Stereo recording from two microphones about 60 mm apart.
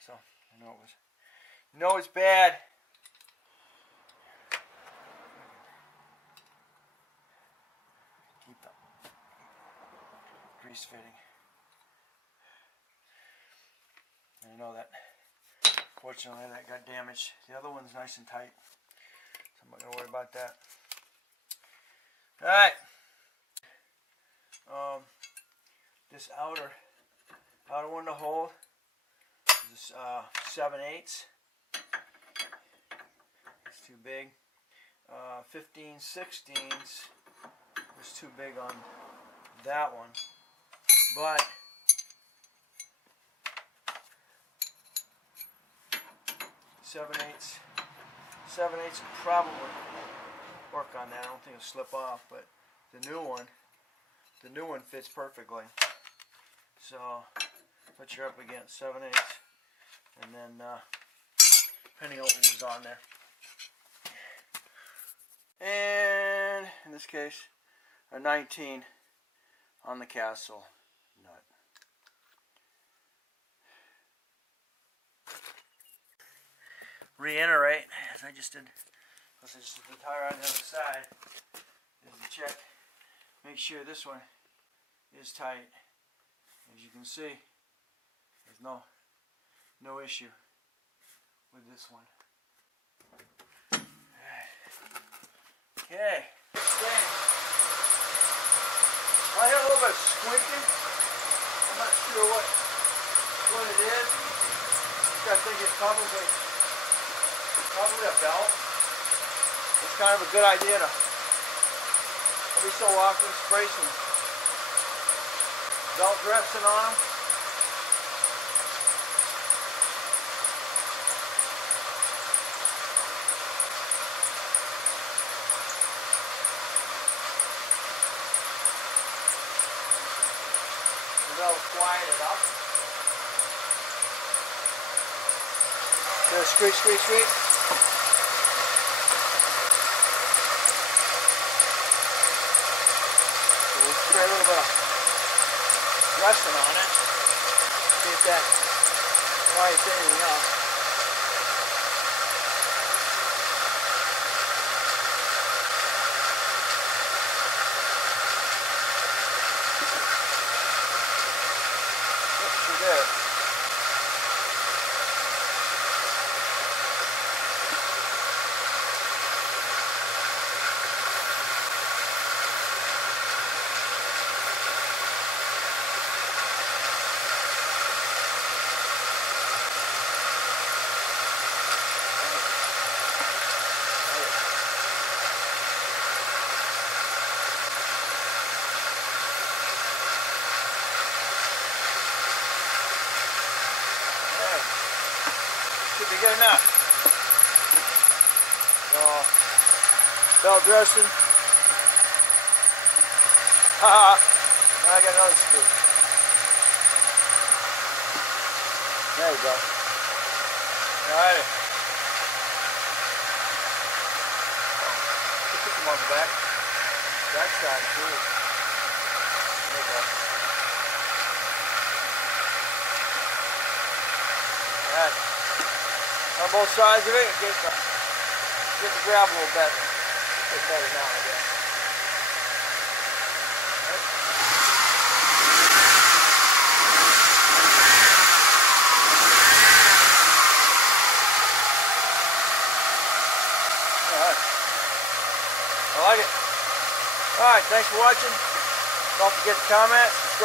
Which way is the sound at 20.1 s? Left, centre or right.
Centre.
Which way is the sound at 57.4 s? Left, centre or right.
Centre.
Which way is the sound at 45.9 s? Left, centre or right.
Centre.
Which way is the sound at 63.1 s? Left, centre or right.
Centre.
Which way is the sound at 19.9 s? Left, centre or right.
Centre.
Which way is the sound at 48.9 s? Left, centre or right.
Centre.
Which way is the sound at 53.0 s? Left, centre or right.
Centre.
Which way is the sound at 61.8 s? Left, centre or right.
Left.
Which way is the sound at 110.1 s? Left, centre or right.
Centre.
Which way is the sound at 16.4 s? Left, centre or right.
Left.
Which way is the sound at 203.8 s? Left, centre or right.
Left.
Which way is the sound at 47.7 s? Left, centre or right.
Centre.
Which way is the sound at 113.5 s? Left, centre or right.
Centre.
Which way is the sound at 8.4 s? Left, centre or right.
Left.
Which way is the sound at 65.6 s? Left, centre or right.
Left.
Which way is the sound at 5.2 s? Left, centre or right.
Centre.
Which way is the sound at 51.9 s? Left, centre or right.
Centre.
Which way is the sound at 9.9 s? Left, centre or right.
Centre.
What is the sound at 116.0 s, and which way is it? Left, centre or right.
Speech, centre.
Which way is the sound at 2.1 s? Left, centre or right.
Left.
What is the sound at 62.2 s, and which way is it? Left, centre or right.
Speech, centre.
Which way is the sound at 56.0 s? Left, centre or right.
Left.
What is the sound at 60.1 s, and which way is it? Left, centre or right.
Speech, centre.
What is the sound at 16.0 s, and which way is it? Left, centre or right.
Speech, left.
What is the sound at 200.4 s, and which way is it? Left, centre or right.
Speech, left.